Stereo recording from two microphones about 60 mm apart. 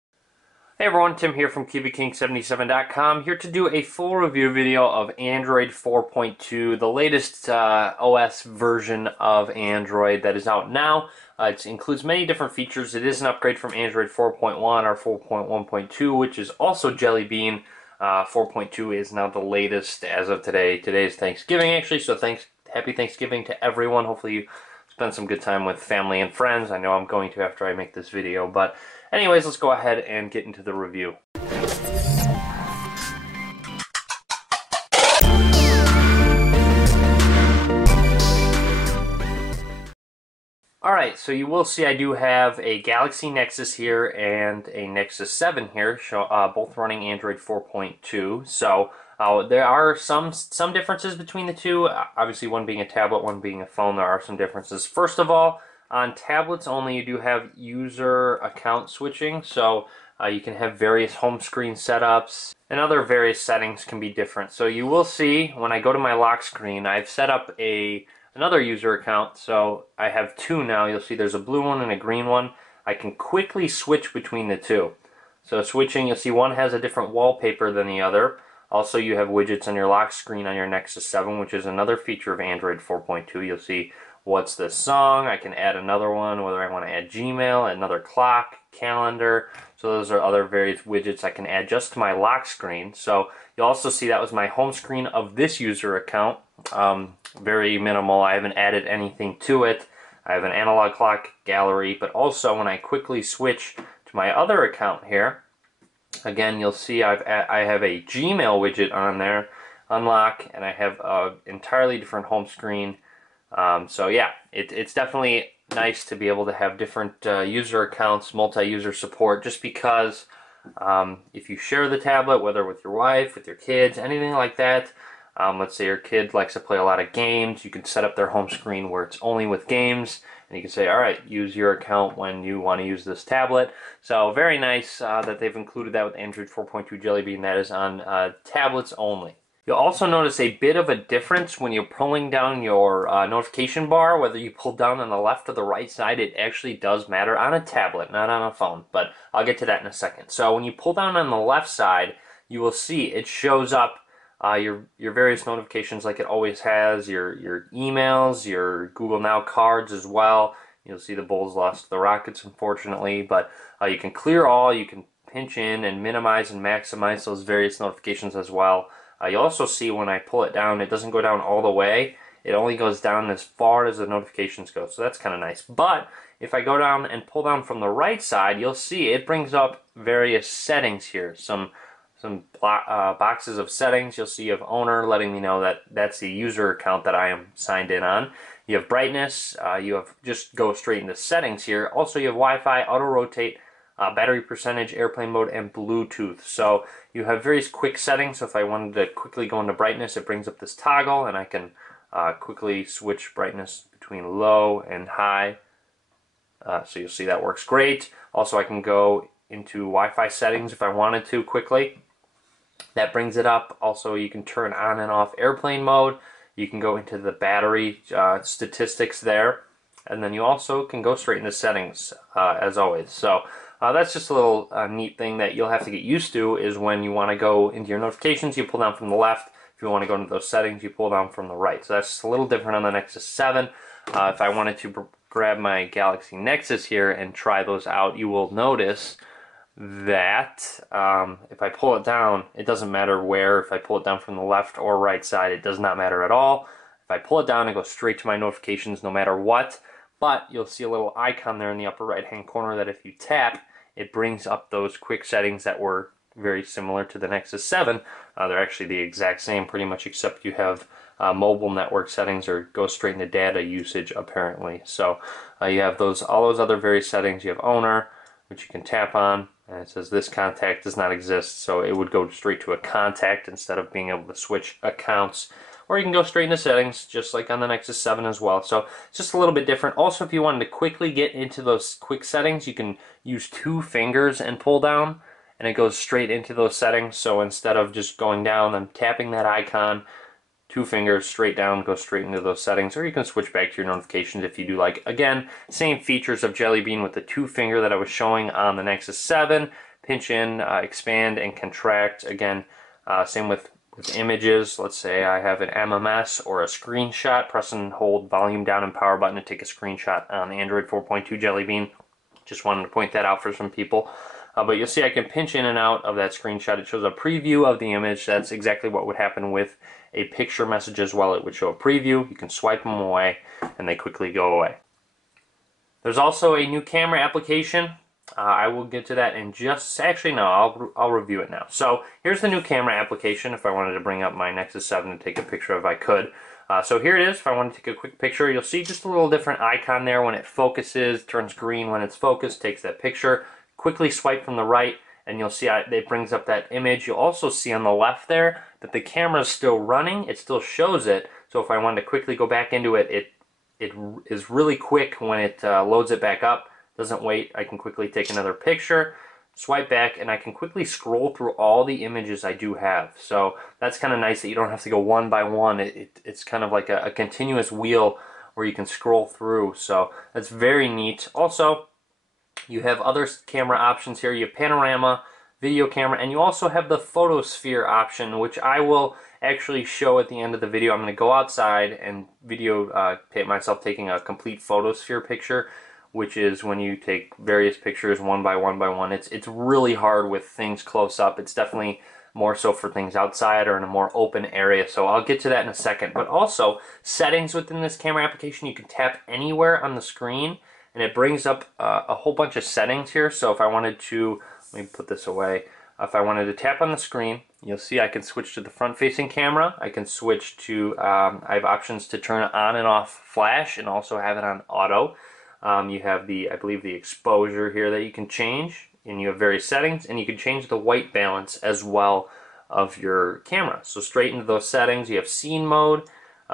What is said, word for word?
Hey everyone, Tim here from Cubic King seventy-seven dot com, here to do a full review video of Android four point two, the latest uh, O S version of Android that is out now. Uh, it includes many different features. It is an upgrade from Android four point one or four point one point two, which is also Jelly Bean. Uh, four point two is now the latest as of today. Today is Thanksgiving actually, so thanks, happy Thanksgiving to everyone. Hopefully you spend some good time with family and friends. I know I'm going to after I make this video, but anyways, let's go ahead and get into the review. Alright, so you will see I do have a Galaxy Nexus here and a Nexus seven here, show, uh, both running Android four point two. So uh, there are some some differences between the two. Obviously, one being a tablet, one being a phone. There are some differences. First of all, on tablets only, you do have user account switching, so uh, you can have various home screen setups, and other various settings can be different. So you will see when I go to my lock screen, I've set up a another user account, so I have two now. You'll see there's a blue one and a green one. I can quickly switch between the two. So switching, you'll see one has a different wallpaper than the other. Also, you have widgets on your lock screen on your Nexus seven, which is another feature of Android four point two. You'll see what's this song. I can add another one, whether I want to add Gmail, another clock, calendar. So those are other various widgets I can add just to my lock screen. So you'll also see that was my home screen of this user account. Um, very minimal. I haven't added anything to it. I have an analog clock gallery, but also when I quickly switch to my other account here, again you'll see I've I have a Gmail widget on there, unlock, and I have an entirely different home screen. Um, so yeah, it, it's definitely nice to be able to have different uh, user accounts, multi-user support, just because um, if you share the tablet, whether with your wife, with your kids, anything like that, um, let's say your kid likes to play a lot of games, you can set up their home screen where it's only with games, and you can say, alright, use your account when you want to use this tablet. So very nice uh, that they've included that with Android four point two Jelly Bean. That is on uh, tablets only. You'll also notice a bit of a difference when you're pulling down your uh, notification bar, whether you pull down on the left or the right side. It actually does matter on a tablet, not on a phone, but I'll get to that in a second. So when you pull down on the left side, you will see it shows up uh, your your various notifications like it always has, your, your emails, your Google Now cards as well. You'll see the Bulls lost to the Rockets, unfortunately, but uh, you can clear all, you can pinch in and minimize and maximize those various notifications as well. Uh, you also see when I pull it down, it doesn't go down all the way. It only goes down as far as the notifications go, so that's kind of nice. But if I go down and pull down from the right side, you'll see it brings up various settings here. Some some uh, boxes of settings. You'll see you have owner, letting me know that that's the user account that I am signed in on. You have brightness. Uh, you have just go straight into settings here. Also, you have Wi-Fi, auto rotate, Uh, battery percentage, airplane mode, and Bluetooth. So you have various quick settings. So if I wanted to quickly go into brightness, it brings up this toggle, and I can uh, quickly switch brightness between low and high. Uh, so you'll see that works great. Also, I can go into Wi-Fi settings if I wanted to quickly. That brings it up. Also, you can turn on and off airplane mode. You can go into the battery uh, statistics there. And then you also can go straight into settings. uh, as always. So uh, that's just a little uh, neat thing that you'll have to get used to, is when you want to go into your notifications, you pull down from the left. If you want to go into those settings, you pull down from the right. So that's just a little different on the Nexus seven. Uh, if I wanted to grab my Galaxy Nexus here and try those out, you will notice that um, if I pull it down, it doesn't matter where. If I pull it down from the left or right side, it does not matter at all. If I pull it down, it goes straight to my notifications no matter what. But you'll see a little icon there in the upper right hand corner that if you tap, it brings up those quick settings that were very similar to the Nexus seven. Uh, they're actually the exact same pretty much, except you have uh, mobile network settings, or go straight into data usage apparently. So uh, you have those all those other various settings. You have owner, which you can tap on, and it says this contact does not exist, so it would go straight to a contact instead of being able to switch accounts. Or you can go straight into settings, just like on the Nexus seven as well. So it's just a little bit different. Also, if you wanted to quickly get into those quick settings, you can use two fingers and pull down, and it goes straight into those settings. So instead of just going down and tapping that icon, two fingers straight down, go straight into those settings. Or you can switch back to your notifications if you do like. Again, same features of Jelly Bean with the two finger that I was showing on the Nexus seven. Pinch in, uh, expand, and contract. Again, uh, same with, with images. Let's say I have an M M S or a screenshot. Press and hold volume down and power button to take a screenshot on Android four point two Jelly Bean. Just wanted to point that out for some people. Uh, but you'll see I can pinch in and out of that screenshot. It shows a preview of the image. That's exactly what would happen with a picture message as well. It would show a preview. You can swipe them away, and they quickly go away. There's also a new camera application. Uh, I will get to that in just... Actually, no, I'll, I'll review it now. So here's the new camera application. If I wanted to bring up my Nexus seven and take a picture if I could. Uh, so here it is. If I want to take a quick picture, you'll see just a little different icon there. When it focuses, turns green when it's focused, takes that picture. Quickly swipe from the right, and you'll see it brings up that image. You'll also see on the left there that the camera is still running. It still shows it. So if I wanted to quickly go back into it, it it is really quick when it uh, loads it back up. Doesn't wait. I can quickly take another picture, swipe back, and I can quickly scroll through all the images I do have. So that's kind of nice that you don't have to go one by one. It, it, it's kind of like a, a continuous wheel where you can scroll through. So that's very neat. Also, you have other camera options here. You have panorama, video camera, and you also have the photosphere option, which I will actually show at the end of the video. I'm going to go outside and video uh, myself taking a complete photosphere picture, which is when you take various pictures one by one by one. It's, it's really hard with things close up. It's definitely more so for things outside or in a more open area. So I'll get to that in a second. But also, settings within this camera application, you can tap anywhere on the screen, and it brings up uh, a whole bunch of settings here. So if I wanted to, let me put this away. If I wanted to tap on the screen, you'll see I can switch to the front-facing camera. I can switch to, um, I have options to turn on and off flash and also have it on auto. Um, you have the, I believe, the exposure here that you can change, and you have various settings, and you can change the white balance as well of your camera. So straight into those settings, you have scene mode.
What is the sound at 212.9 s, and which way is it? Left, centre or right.
Speech, centre.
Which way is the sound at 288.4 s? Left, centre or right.
Centre.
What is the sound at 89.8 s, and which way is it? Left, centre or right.
Speech, centre.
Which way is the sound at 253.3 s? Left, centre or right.
Centre.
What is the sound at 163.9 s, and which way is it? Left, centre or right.
Speech, centre.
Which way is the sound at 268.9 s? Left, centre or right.
Centre.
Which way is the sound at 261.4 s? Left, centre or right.
Centre.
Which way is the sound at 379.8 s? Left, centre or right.
Centre.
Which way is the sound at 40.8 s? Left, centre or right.
Centre.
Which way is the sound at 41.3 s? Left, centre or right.
Centre.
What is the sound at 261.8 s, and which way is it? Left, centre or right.
Speech, centre.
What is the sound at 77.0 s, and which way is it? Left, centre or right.
Speech, centre.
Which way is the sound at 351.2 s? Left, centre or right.
Centre.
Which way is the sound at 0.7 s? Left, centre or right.
Centre.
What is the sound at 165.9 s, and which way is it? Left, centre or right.
Speech, centre.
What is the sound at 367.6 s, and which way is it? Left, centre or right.
Speech, centre.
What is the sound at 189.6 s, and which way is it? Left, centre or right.
Speech, centre.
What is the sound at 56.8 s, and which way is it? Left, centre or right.
Speech, centre.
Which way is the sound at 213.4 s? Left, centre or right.
Centre.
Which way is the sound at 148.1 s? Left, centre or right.
Centre.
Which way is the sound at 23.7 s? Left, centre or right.
Centre.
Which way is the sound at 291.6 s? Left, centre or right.
Centre.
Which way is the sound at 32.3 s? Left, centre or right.
Centre.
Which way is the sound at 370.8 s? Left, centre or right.
Centre.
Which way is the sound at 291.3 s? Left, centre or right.
Left.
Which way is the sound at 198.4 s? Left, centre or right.
Centre.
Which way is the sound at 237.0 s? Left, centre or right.
Centre.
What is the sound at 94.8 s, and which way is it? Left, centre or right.
Speech, centre.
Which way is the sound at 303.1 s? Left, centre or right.
Centre.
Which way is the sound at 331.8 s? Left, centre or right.
Centre.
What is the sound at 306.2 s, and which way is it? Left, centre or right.
Speech, centre.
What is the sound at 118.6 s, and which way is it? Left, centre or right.
Speech, centre.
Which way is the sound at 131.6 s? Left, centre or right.
Centre.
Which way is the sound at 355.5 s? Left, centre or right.
Centre.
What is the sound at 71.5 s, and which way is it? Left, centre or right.
Speech, centre.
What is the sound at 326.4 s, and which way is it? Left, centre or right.
Speech, centre.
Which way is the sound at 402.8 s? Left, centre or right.
Centre.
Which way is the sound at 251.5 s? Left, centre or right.
Centre.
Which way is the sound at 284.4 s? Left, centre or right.
Centre.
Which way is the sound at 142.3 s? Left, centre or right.
Centre.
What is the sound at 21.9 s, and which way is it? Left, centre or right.
Speech, centre.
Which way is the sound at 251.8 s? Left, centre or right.
Centre.